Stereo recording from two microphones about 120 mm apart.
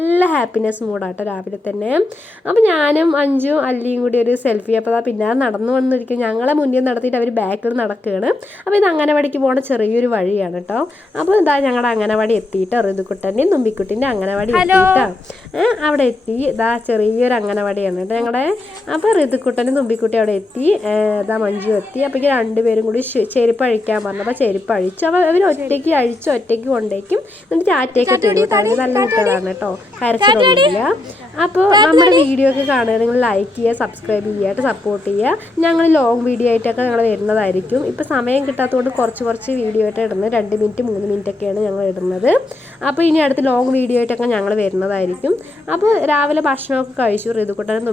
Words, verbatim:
നല്ല ഹാപ്പിനെസ് മൂഡാട്ടോ രാവിലെ തന്നെ. അപ്പോൾ ഞാനും അഞ്ചും അല്ലിയും കൂടി ഒരു സെൽഫി. അപ്പോൾ അതാ പിന്നാലെ നടന്നു വന്നിരിക്കും. ഞങ്ങളെ മുന്നിൽ നടത്തിയിട്ട് അവർ ബാക്കിൽ നടക്കുകയാണ്. അപ്പോൾ ഇത് അംഗനവാടിക്ക് പോകുന്ന ചെറിയൊരു വഴിയാണ് കേട്ടോ. അപ്പോൾ ഇതാ ഞങ്ങളുടെ അംഗനവാടി എത്തിയിട്ടോ, ഋതുക്കുട്ടൻ്റെയും തുമ്പിക്കുട്ടിൻ്റെ അംഗനവാടി എത്തിയിട്ടോ. അവിടെ എത്തി. ഇതാ ചെറിയൊരു അംഗനവാടിയാണ് കേട്ടോ ഞങ്ങളുടെ. അപ്പോൾ ഋതുക്കുട്ടനും തുമ്പിക്കുട്ടി അവിടെ എത്തി. ഇതാ മഞ്ജു എത്തി. അപ്പോൾ രണ്ടുപേരും കൂടി ചെരുപ്പ് അഴിക്കാൻ പറഞ്ഞു. അപ്പോൾ ചെരുപ്പ് അഴിച്ചു. അപ്പോൾ അവർ ഒറ്റയ്ക്ക് അഴിച്ച് ഒറ്റയ്ക്ക് കൊണ്ടേക്കും. എന്നിട്ട് ചാറ്റയൊക്കെ തരും കേട്ടോ. അവർ നല്ല കുട്ടികളാണ് കേട്ടോ, കരച്ചിലൊന്നുമില്ല. അപ്പോൾ നമ്മുടെ വീഡിയോ ഒക്കെ കാണുക, നിങ്ങൾ ലൈക്ക് ചെയ്യുക, സബ്സ്ക്രൈബ് ചെയ്യാനായിട്ട് സപ്പോർട്ട് ചെയ്യുക. ഞങ്ങൾ ലോങ് വീഡിയോ ആയിട്ടൊക്കെ ഞങ്ങൾ വരുന്നതായിരിക്കും. ഇപ്പോൾ സമയം കിട്ടാത്തതുകൊണ്ട് കുറച്ച് കുറച്ച് വീഡിയോ ആയിട്ട് ഇടുന്നത്, രണ്ട് മിനിറ്റ് മൂന്ന് മിനിറ്റ് ഒക്കെയാണ് ഞങ്ങൾ ഇടുന്നത്. അപ്പോൾ ഇനി അടുത്ത് ലോങ് വീഡിയോ ആയിട്ടൊക്കെ ഞങ്ങൾ വരുന്നതായിരിക്കും. അപ്പോൾ രാവിലെ ഭക്ഷണമൊക്കെ കഴിച്ചു. ഋതുക്കുട്ടനും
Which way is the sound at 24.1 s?
15° right (ahead or behind).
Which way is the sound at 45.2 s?
15° right (ahead or behind).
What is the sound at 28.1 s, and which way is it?
Speech, 25° right (ahead or behind).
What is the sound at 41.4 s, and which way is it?
Speech, 5° left (ahead or behind).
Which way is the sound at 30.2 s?
40° right (ahead or behind).